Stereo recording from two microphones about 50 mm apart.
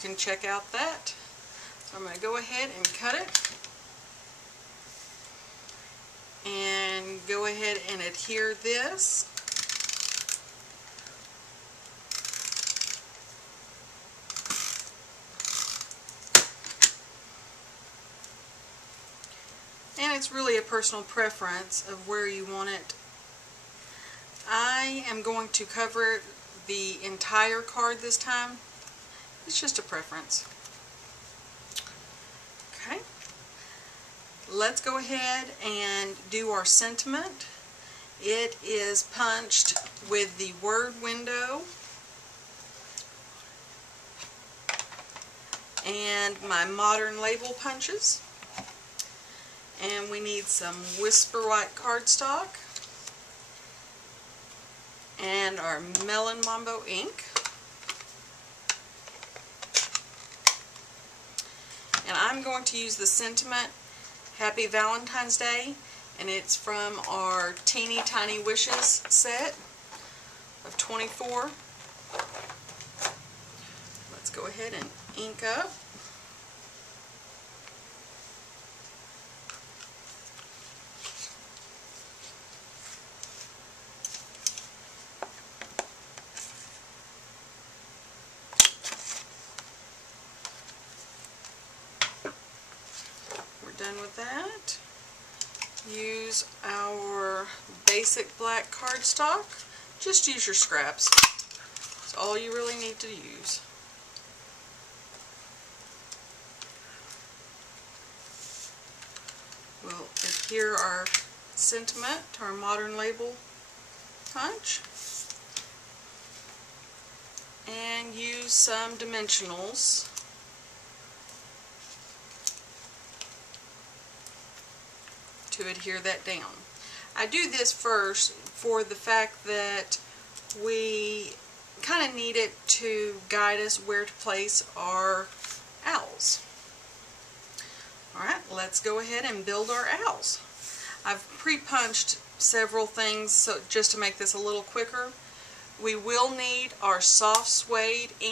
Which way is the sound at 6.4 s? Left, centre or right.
Centre.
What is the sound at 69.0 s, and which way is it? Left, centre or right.
Speech, centre.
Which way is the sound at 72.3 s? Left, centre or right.
Left.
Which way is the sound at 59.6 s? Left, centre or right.
Centre.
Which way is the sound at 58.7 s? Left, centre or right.
Centre.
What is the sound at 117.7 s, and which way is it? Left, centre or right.
Speech, centre.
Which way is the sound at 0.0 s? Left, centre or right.
Centre.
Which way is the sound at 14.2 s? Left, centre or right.
Centre.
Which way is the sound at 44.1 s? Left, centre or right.
Right.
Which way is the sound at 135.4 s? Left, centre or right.
Centre.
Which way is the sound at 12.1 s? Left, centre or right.
Centre.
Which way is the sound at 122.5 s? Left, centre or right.
Centre.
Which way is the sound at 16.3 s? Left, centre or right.
Left.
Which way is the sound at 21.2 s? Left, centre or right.
Centre.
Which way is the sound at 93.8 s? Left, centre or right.
Centre.